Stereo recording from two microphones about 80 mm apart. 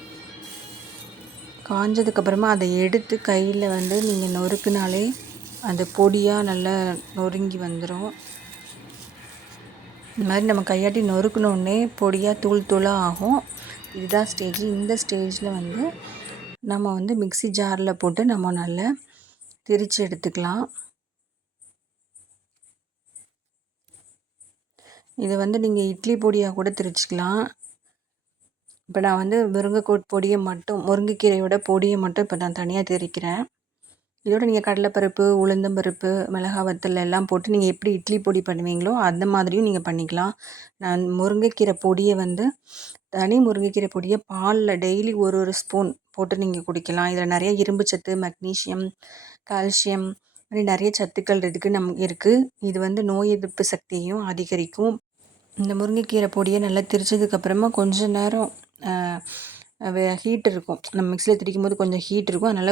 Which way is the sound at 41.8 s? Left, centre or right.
Right.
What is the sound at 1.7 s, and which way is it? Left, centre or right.
Speech, right.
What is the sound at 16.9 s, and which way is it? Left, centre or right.
Speech, right.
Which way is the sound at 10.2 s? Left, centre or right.
Right.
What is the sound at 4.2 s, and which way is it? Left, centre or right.
Speech, right.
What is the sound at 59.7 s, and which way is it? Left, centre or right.
Speech, right.